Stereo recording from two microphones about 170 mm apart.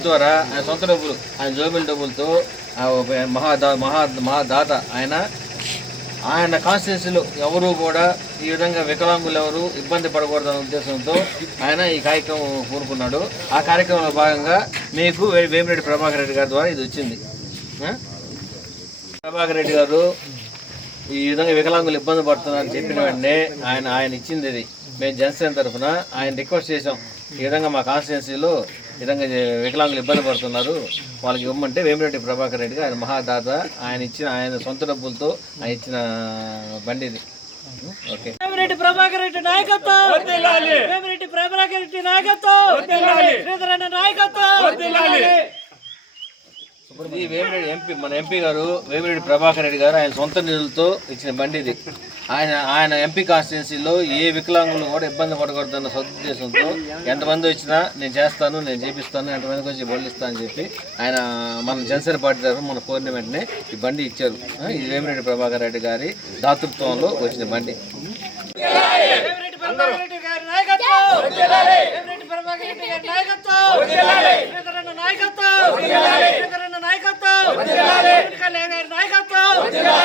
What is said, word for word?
ద్వారా ఆయన సొంత డబ్బులు ఆయన జోబిల్ డబ్బులతో మహాదా మహా మహాదాత ఆయన ఆయన కాన్స్టిట్యూన్సీలో ఎవరు కూడా ఈ విధంగా వికలాంగులు ఎవరు ఇబ్బంది పడకూడదనే ఉద్దేశంతో ఆయన ఈ కార్యక్రమం పూనుకున్నాడు. ఆ కార్యక్రమంలో భాగంగా మీకు వేమిరెడ్డి ప్రభాకర్ రెడ్డి గారి ద్వారా ఇది వచ్చింది. ప్రభాకర్ రెడ్డి గారు ఈ విధంగా వికలాంగులు ఇబ్బంది పడుతున్నారని చెప్పిన వెంటనే ఆయన ఆయన ఇచ్చింది ఇది. మేము జనసేన తరఫున ఆయన రిక్వెస్ట్ చేసాం, ఈ విధంగా మా కాన్స్టిట్యున్సీలో ఈ విధంగా వికలాంగులు ఇబ్బంది పడుతున్నారు వాళ్ళకి ఇవ్వమంటే వేమిరెడ్డి ప్రభాకర్ రెడ్డి ఆయన మహాదాత ఆయన ఇచ్చిన ఆయన సొంత డబ్బులతో ఆయన ఇచ్చిన బండి ఇది. ఓకే, వేమిరెడ్డి ప్రభాకర్ రెడ్డి నాయకత్వం, వేమిరెడ్డి ప్రభాకర్ రెడ్డి నాయకత్వం, శ్రీధరన్న నాయకత్వం. ఈ వేమిరెడ్డి ఎంపీ మన ఎంపీ గారు వేమిరెడ్డి ప్రభాకర్ రెడ్డి గారు ఆయన సొంత నిధులతో ఇచ్చిన బండి ఇది. ఆయన ఆయన ఎంపీ కాన్స్టిట్యున్సీలో ఏ వికలాంగులు కూడా ఇబ్బంది పడకూడదన్న సదుద్దేశంతో ఎంతమంది వచ్చినా నేను చేస్తాను, నేను చేపిస్తాను, ఎంతమందికి వచ్చి బండి ఇస్తాను అని చెప్పి ఆయన మన జనసేన పార్టీ తరఫున మన కోరిన వెంటనే ఈ బండి ఇచ్చారు. ఇది వేమిరెడ్డి ప్రభాకర్ రెడ్డి గారి దాతృత్వంలో వచ్చిన బండి. నాయకత్వం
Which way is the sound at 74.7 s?
5° left (ahead or behind).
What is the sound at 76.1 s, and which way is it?
Speech, 10° right (ahead or behind).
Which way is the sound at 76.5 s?
10° left (ahead or behind).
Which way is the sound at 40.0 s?
35° left (ahead or behind).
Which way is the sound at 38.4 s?
5° left (ahead or behind).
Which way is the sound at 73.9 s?
5° right (ahead or behind).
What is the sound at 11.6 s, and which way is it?
Speech, 5° right (ahead or behind).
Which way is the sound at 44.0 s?
40° left (ahead or behind).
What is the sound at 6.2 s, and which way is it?
Speech, centre (ahead or behind).